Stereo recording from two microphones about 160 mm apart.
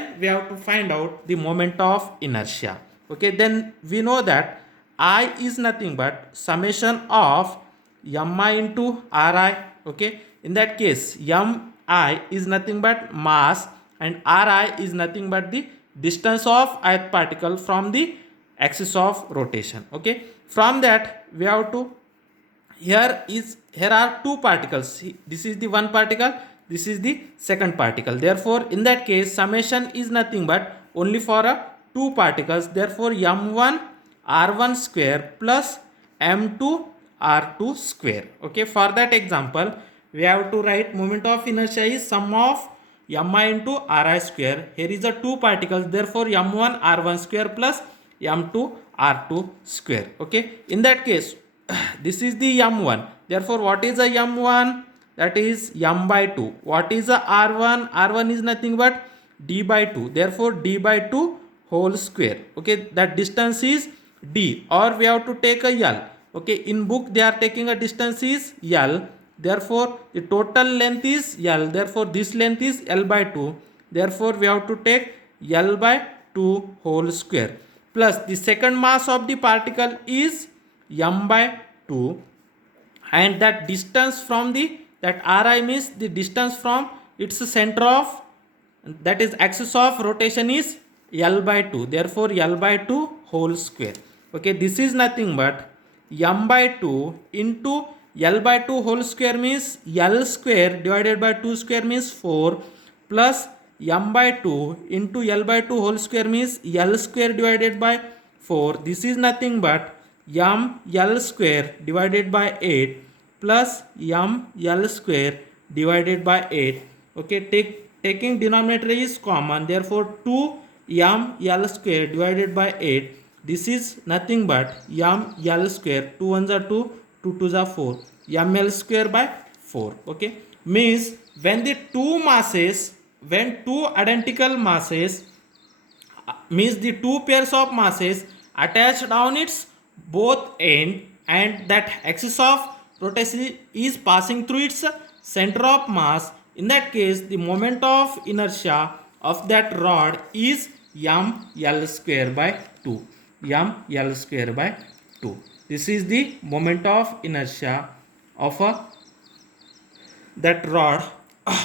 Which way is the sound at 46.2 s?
40° right (ahead or behind).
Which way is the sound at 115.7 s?
40° right (ahead or behind).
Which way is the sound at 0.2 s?
55° right (ahead or behind).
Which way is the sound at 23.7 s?
30° right (ahead or behind).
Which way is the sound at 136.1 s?
45° right (ahead or behind).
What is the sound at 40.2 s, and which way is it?
Speech, 45° right (ahead or behind).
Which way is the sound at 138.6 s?
35° right (ahead or behind).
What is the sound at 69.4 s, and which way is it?
Speech, 25° right (ahead or behind).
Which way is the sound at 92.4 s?
35° right (ahead or behind).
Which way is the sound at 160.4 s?
50° right (ahead or behind).